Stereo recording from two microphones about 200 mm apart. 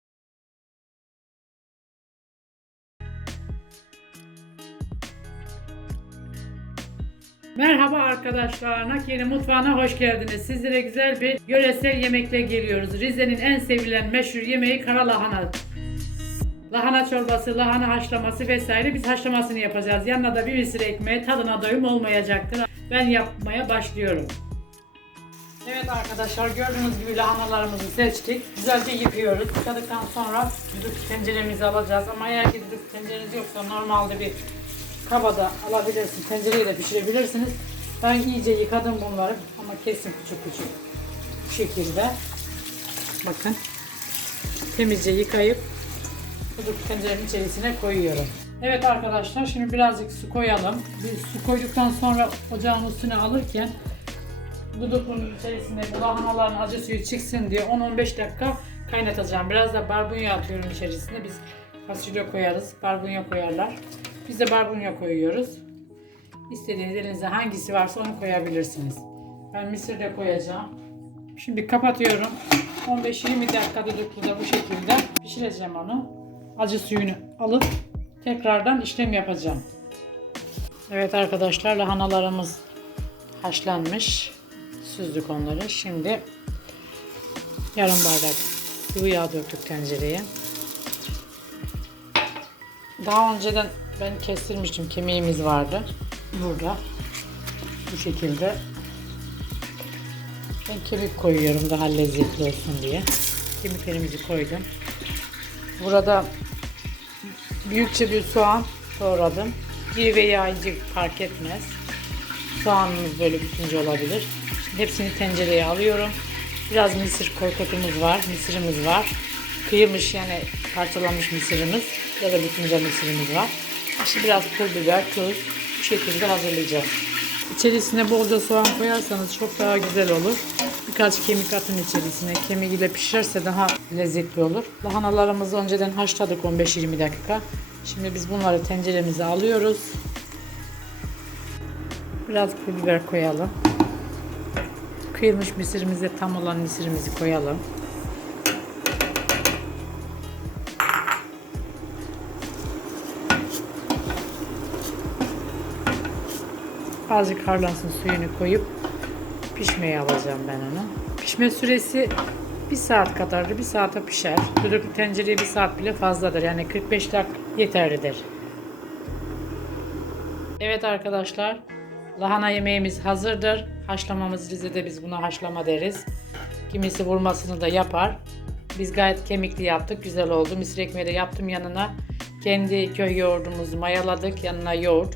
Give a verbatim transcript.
Merhaba arkadaşlar, Nakiye'nin mutfağına hoş geldiniz. Sizlere güzel bir yöresel yemekle geliyoruz. Rize'nin en sevilen meşhur yemeği kara lahana. Lahana çorbası, lahana haşlaması vesaire. Biz haşlamasını yapacağız. Yanına da bir mısır ekmeği, tadına doyum olmayacaktır. Ben yapmaya başlıyorum. Evet arkadaşlar, gördüğünüz gibi lahanalarımızı seçtik. Güzelce yıkıyoruz. Yıkadıktan sonra düdük tenceremizi alacağız. Ama eğer ki düdük tencereniz yoksa normalde bir kabada alabilirsiniz. Tencereyle de pişirebilirsiniz. Ben iyice yıkadım bunları ama kesin küçük küçük bu şekilde. Bakın. Temizce yıkayıp düdük tencerenin içerisine koyuyorum. Evet arkadaşlar, şimdi birazcık su koyalım. Bir su koyduktan sonra ocağın üstüne alırken düdüğün içerisinde bu lahanaların acı suyu çıksın diye on on beş dakika kaynatacağım. Biraz da barbunya atıyorum içerisine. Biz fasulye koyarız, barbunya koyarlar. Biz de barbunya koyuyoruz. İstediğiniz elinizde hangisi varsa onu koyabilirsiniz. Ben mısır da koyacağım. Şimdi kapatıyorum. on beş yirmi dakika düdüklüde bu şekilde pişireceğim onu. Acı suyunu alıp tekrardan işlem yapacağım. Evet arkadaşlar, lahanalarımız haşlanmış. Süzdük onları. Şimdi yarım bardak sıvı yağ döktük tencereye. Daha önceden ben kestirmiştim, kemiğimiz vardı burada, bu şekilde. Ben kemik koyuyorum daha lezzetli olsun diye. Kemiklerimizi koydum. Burada büyükçe bir soğan doğradım. İri veya ince fark etmez. Soğanımız böyle bütünce olabilir. Şimdi hepsini tencereye alıyorum. Biraz mısır korkotumuz var, mısırımız var. Kıyılmış, yani parçalanmış mısırımız ya da bütünce mısırımız var. İşte biraz pul biber, tuz, bu şekilde hazırlayacağız. İçerisine bolca soğan koyarsanız çok daha güzel olur. Birkaç kemik atın içerisine. Kemik ile pişerse daha lezzetli olur. Lahanalarımızı önceden haşladık on beş yirmi dakika. Şimdi biz bunları tenceremize alıyoruz. Biraz pul biber koyalım. Kıyılmış mısırımıza tam olan mısırımızı koyalım. Azıcık harlansın, suyunu koyup pişmeye alacağım ben onu. Pişme süresi bir saat kadardır. Bir saate pişer. Düdüklü tencereye bir saat bile fazladır. Yani kırk beş dakika yeterlidir. Evet arkadaşlar, lahana yemeğimiz hazırdır. Haşlamamız, Rize'de biz buna haşlama deriz. Kimisi vurmasını da yapar. Biz gayet kemikli yaptık. Güzel oldu. Mısır ekmeği de yaptım yanına. Kendi köy yoğurdumuzu mayaladık. Yanına yoğurt.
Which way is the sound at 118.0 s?
Centre (ahead or behind).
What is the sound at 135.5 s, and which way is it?
A woman's voice, 20° right (ahead or behind).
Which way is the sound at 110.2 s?
10° right (ahead or behind).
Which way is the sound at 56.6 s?
55° right (ahead or behind).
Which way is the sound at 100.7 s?
20° right (ahead or behind).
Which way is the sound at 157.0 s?
10° right (ahead or behind).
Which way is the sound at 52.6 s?
50° right (ahead or behind).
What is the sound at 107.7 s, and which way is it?
Speech, 15° right (ahead or behind).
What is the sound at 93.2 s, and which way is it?
Speech, 25° right (ahead or behind).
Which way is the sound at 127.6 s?
25° right (ahead or behind).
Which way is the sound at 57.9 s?
40° right (ahead or behind).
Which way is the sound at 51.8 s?
35° right (ahead or behind).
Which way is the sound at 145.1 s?
5° right (ahead or behind).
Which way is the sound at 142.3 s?
10° right (ahead or behind).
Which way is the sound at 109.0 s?
5° left (ahead or behind).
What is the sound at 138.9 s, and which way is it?
Speech, 25° right (ahead or behind).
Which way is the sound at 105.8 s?
10° right (ahead or behind).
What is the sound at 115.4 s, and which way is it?
Speech, 5° left (ahead or behind).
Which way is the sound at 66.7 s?
45° right (ahead or behind).